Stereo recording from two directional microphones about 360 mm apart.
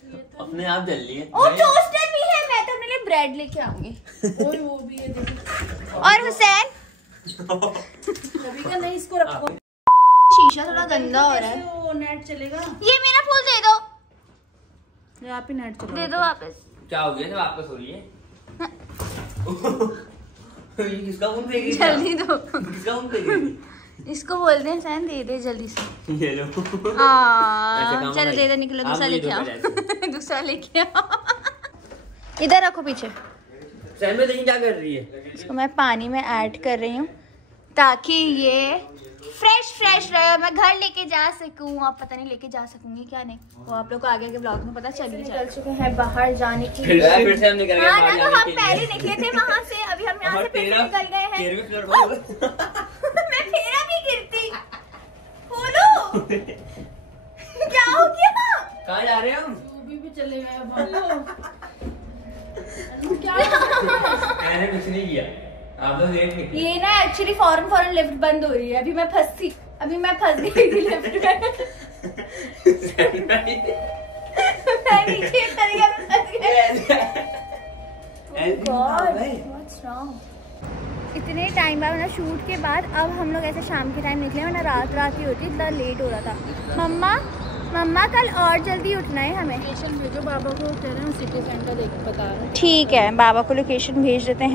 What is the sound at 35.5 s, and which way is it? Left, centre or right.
A woman's voice, centre.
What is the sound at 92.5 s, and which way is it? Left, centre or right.
A woman's voice, centre.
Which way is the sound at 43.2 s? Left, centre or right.
Centre.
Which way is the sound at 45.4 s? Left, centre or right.
Centre.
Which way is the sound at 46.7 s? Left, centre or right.
Right.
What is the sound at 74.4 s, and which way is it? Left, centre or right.
Chuckle, centre.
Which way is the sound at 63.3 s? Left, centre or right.
Centre.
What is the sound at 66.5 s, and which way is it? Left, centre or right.
Speech, centre.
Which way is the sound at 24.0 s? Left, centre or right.
Centre.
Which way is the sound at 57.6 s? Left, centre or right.
Centre.